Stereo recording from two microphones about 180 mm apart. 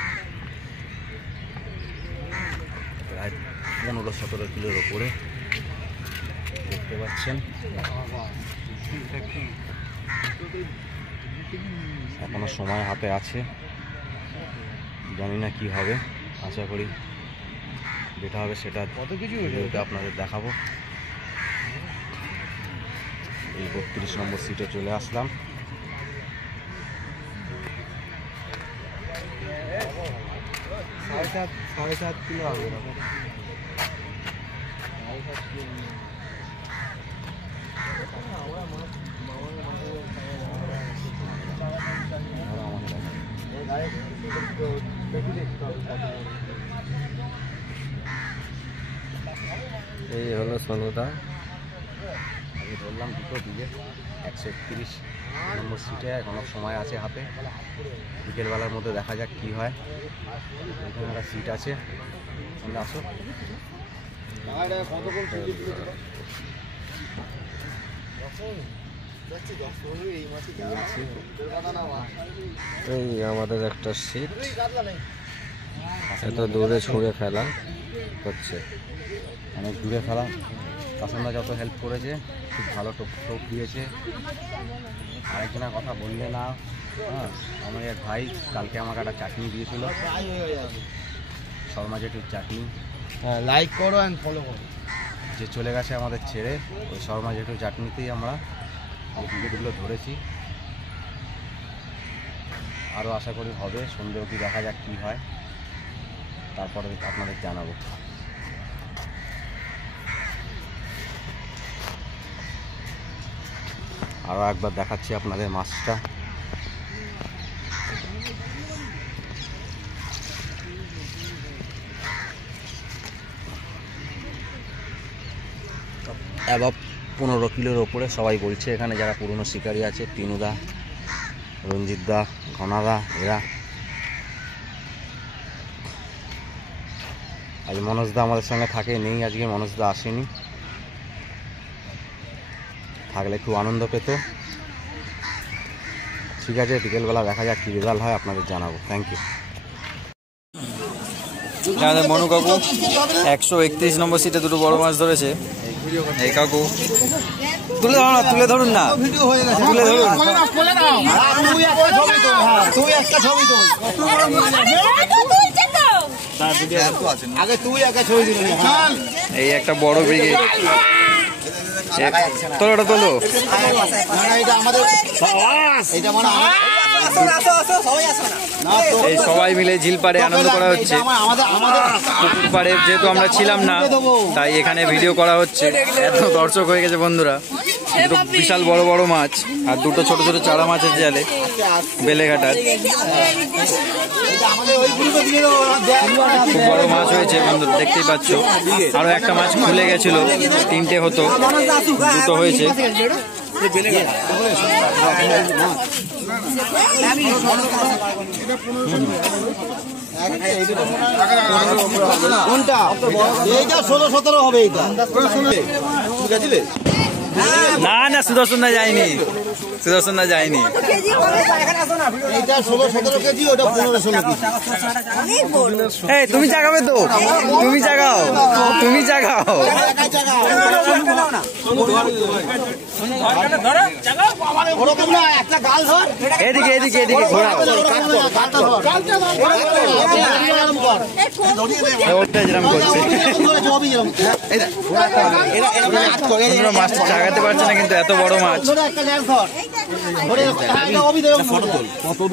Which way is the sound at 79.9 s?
15° left (ahead or behind).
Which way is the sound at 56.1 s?
5° right (ahead or behind).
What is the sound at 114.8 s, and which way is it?
Speech, centre (ahead or behind).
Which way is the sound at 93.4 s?
65° left (ahead or behind).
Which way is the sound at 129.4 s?
25° right (ahead or behind).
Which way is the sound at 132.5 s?
Centre (ahead or behind).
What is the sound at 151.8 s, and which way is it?
Speech, centre (ahead or behind).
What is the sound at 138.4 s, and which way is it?
Speech, 20° right (ahead or behind).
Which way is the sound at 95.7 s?
Centre (ahead or behind).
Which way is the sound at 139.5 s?
5° right (ahead or behind).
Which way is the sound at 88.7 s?
10° right (ahead or behind).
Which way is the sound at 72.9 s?
10° right (ahead or behind).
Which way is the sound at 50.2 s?
10° left (ahead or behind).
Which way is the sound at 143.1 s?
5° right (ahead or behind).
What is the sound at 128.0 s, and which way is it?
Speech, 10° right (ahead or behind).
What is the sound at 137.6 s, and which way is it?
Speech, 10° right (ahead or behind).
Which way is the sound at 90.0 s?
35° right (ahead or behind).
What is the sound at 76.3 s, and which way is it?
Speech, centre (ahead or behind).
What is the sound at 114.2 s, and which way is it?
Speech, centre (ahead or behind).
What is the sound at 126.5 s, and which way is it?
Speech, 40° right (ahead or behind).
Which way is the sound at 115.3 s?
15° right (ahead or behind).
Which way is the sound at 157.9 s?
Centre (ahead or behind).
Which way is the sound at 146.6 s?
15° right (ahead or behind).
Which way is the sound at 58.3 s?
Centre (ahead or behind).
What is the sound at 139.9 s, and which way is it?
Speech, 20° right (ahead or behind).